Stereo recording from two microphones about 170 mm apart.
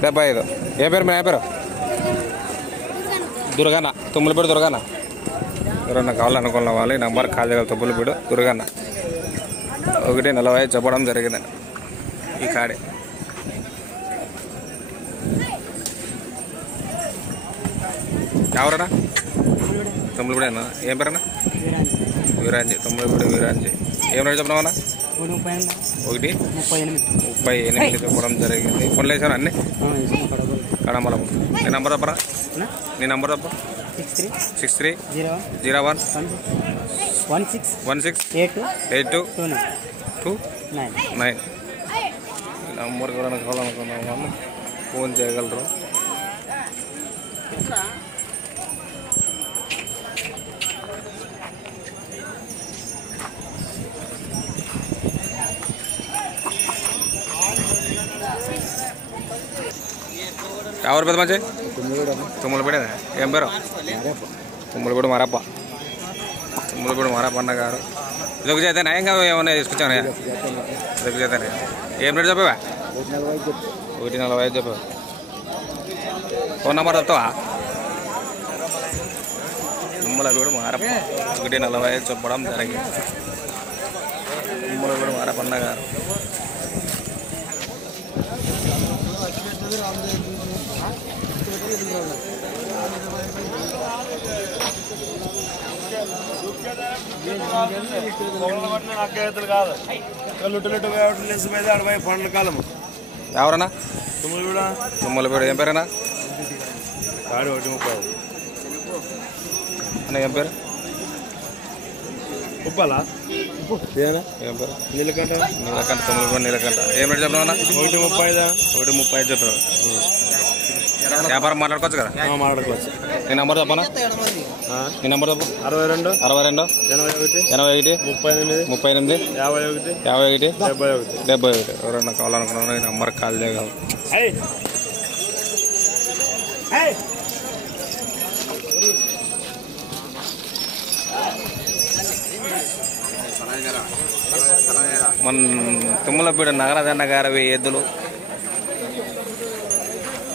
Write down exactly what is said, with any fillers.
డెబ్బై ఐదు. ఏ పేరు మీ పేరు? దుర్గన్న. తుమ్ములపూడి దుర్గన్న. ఎవరన్నా కావాలనుకున్న వాళ్ళు ఈ నెంబర్ కాల్ చేయగలరు. తుమ్ములపూడి దుర్గన్న. ఒకటి నలభై చెప్పడం జరిగిందండి ఈ కాడే. ఎవరన్నా? తుమ్ములపూడి అన్న. ఏం పేరన్నా? వీరాంజీ. తుమ్ములపూడి వీరాంజీ. ఏం రేటు చెప్పినావన్నా? ఒకటి ముప్పై ఎనిమిది చెప్పడం జరిగింది. ఫోన్లో వేసాను అన్నీ కడమలము. నీ నెంబర్ తప్పరా? నీ నెంబర్ తప్ప? Six three zero one one six one six eight two eight two two nine nine ఈ నెంబర్ కూడా కావాలనుకున్నాం వాళ్ళు ఫోన్ చేయగలరు. ఎవరు పెద్ద మంచి? తుమ్ములపూడి. ఏం పేరు? తుమ్ములపూడి మారప్ప. తుమ్ములపూడి మారప్ప అన్న గారు. ఇదొక చేతనే ఇంకా ఏమన్నా తీసుకొచ్చాను? ఇదొక చేతనే. ఏం రేటు చెప్పావా? ఒకటి నలభై ఐదు చెప్పావా? ఫోన్ నెంబర్ చెప్తావా? తుమ్ములపూడి మారప్ప. ఒకటి నలభై ఐదు చెప్పడం జరిగింది. తుమ్ములపూడి మారప్ప అన్న గారు. ఎవరన్నా? తుమ్మలపేడు. ఏం పేరేనా? అన్న ఏం పేరు? ఉప్పాలా? ఏం పేరు? నీలకంఠ. నీలకంఠ. తుమ్మలపేడు నీలకంఠ. ఏం రేటు చెప్పినా? ఒకటి ముప్పై ఐదు. ఒకటి ముప్పై ఐదు చెప్పారు. వ్యాపారం మాట్లాడుకోవచ్చు కదా? మాట్లాడుకోవచ్చు. నీ నెంబర్ చెప్పనా? నీ నెంబర్ చెప్పు. అరవై రెండు అరవై రెండు ఎనభై ఒకటి ఎనభై ఒకటి ముప్పై ఎనిమిది ముప్పై ఎనిమిది యాభై ఒకటి యాభై ఒకటి డెబ్బై ఒకటి డెబ్బై ఒకటి. ఎవరైనా కావాలనుకున్నారో ఈ నెంబర్కి కాల్ చేయగలరు. మన తుమ్మలపూడి నాగరాజన్న గారి ఎద్దులు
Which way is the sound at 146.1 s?
10° left (ahead or behind).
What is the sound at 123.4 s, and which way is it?
A man's voice, 40° left (ahead or behind).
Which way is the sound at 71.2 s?
5° right (ahead or behind).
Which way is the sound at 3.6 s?
40° left (ahead or behind).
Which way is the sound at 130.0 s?
35° left (ahead or behind).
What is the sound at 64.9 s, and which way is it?
Speech, 5° left (ahead or behind).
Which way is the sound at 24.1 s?
Centre (ahead or behind).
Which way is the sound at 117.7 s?
45° left (ahead or behind).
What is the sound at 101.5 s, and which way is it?
Speech, 65° left (ahead or behind).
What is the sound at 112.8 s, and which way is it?
Speech, 55° left (ahead or behind).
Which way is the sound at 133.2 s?
35° left (ahead or behind).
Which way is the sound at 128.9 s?
40° left (ahead or behind).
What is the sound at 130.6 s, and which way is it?
Speech, 10° left (ahead or behind).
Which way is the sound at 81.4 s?
Centre (ahead or behind).